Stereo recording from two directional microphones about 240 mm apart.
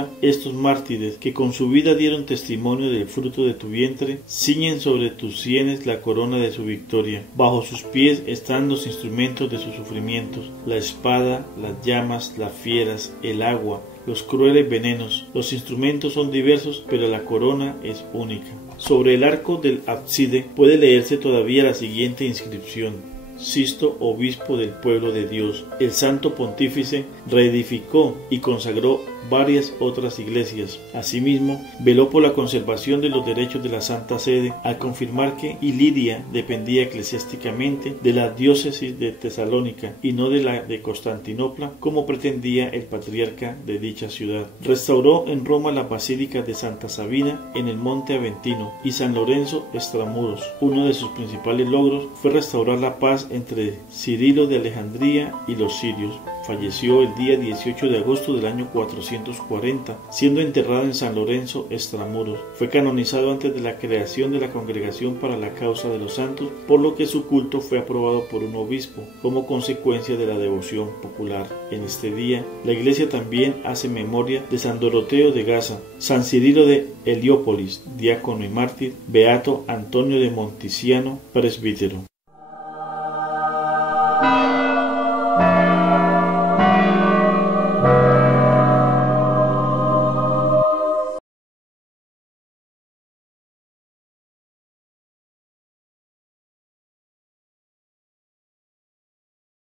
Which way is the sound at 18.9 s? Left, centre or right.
Left.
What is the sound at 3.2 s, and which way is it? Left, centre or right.
Speech, left.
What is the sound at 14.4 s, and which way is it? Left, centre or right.
Speech, left.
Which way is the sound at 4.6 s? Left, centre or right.
Left.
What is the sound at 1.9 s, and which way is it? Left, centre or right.
Speech, left.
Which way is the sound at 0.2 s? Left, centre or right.
Left.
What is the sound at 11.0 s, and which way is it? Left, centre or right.
Speech, left.